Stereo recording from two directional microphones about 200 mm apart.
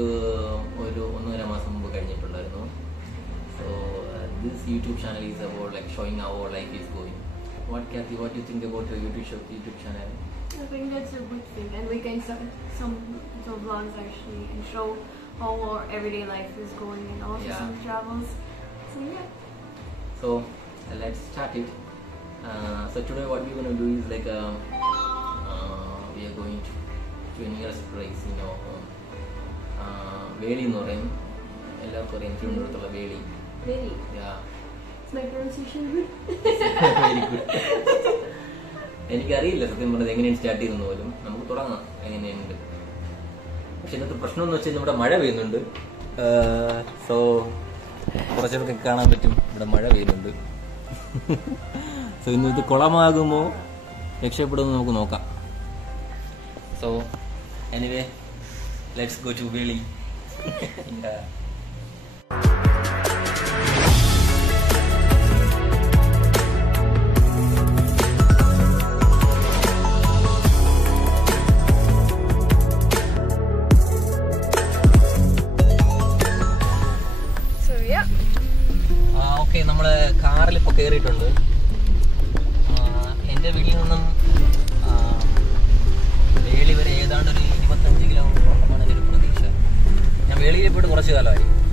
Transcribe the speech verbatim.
ഒരു ഒന്നര മാസം മുമ്പ് കഴിഞ്ഞിട്ടുണ്ടായിരുന്നു. So uh, this YouTube channel is about like showing how our life is going. What Kathy, what do you think about your YouTube show, YouTube channel? I think that's a good thing, and we can start some some vlogs actually and show how our everyday life is going and also yeah. some travels. So yeah. So uh, let's start it. Uh, so today what we're going to do is like a, uh, we are going to to a nearest place, you know. Uh, Veli no rain. Ella Korean film rotola Veli. Veli. Yeah. Is my pronunciation good? Very good. എനിക്കറിയില്ല സത്യം പറഞ്ഞത് എങ്ങനെയാണ് start ചെയ്യുന്നത് പോലും. നമുക്ക് തുടങ്ങാം എങ്ങനെയുണ്ട്. പക്ഷെ ഇന്നത്തെ പ്രശ്നം എന്ന് വെച്ചാൽ ഇവിടെ മഴ പെയ്യുന്നുണ്ട്. സോ കുറച്ചൊക്കെ കാണാൻ പറ്റും ഇവിടെ മഴ പെയ്യുന്നുണ്ട്. സോ ഇന്നത്തെ കുളമാകുമോ രക്ഷപ്പെടുമെന്ന് നമുക്ക് നോക്കാം. So anyway let's go to Veli. Okay, നമ്മള് കാറിൽ ഇപ്പോൾ കയറിയിട്ടുണ്ട്. എൻ്റെ വീട്ടിൽ നിന്നും വേളി വരെ ഏതാണ്ട് ഒരു ഇരുപത്തഞ്ച് കിലോമീറ്റർ ഉണ്ടെന്നാണ് എൻ്റെ ഒരു പ്രതീക്ഷ. ഞാൻ വേളിയിൽ പോയിട്ട് കുറച്ച് കാലമായി.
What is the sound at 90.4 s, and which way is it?
Vehicle, 60° right (ahead or behind).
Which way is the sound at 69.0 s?
Centre (ahead or behind).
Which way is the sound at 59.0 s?
15° right (ahead or behind).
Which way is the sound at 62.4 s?
Centre (ahead or behind).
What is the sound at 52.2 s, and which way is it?
Speech, 25° left (ahead or behind).